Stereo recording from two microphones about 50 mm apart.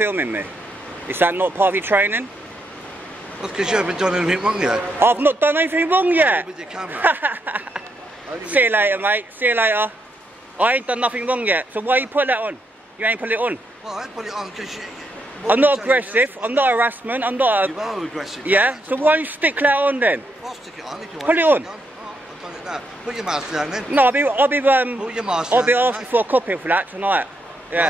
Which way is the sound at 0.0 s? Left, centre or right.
Right.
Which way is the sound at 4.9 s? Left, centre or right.
Right.